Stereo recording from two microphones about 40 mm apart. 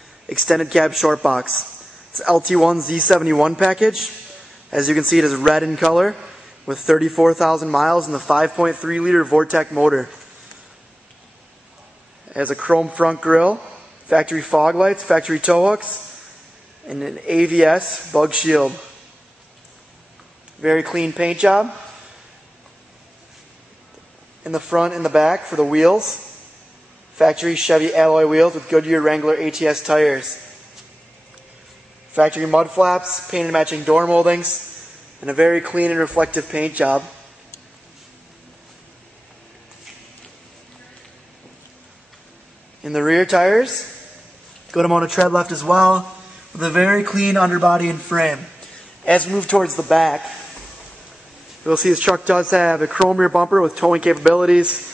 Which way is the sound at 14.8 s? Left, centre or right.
Centre.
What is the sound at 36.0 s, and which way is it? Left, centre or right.
A man's voice, right.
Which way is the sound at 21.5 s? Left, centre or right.
Centre.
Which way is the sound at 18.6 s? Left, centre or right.
Centre.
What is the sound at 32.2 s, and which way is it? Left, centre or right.
A man's voice, right.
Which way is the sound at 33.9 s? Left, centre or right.
Right.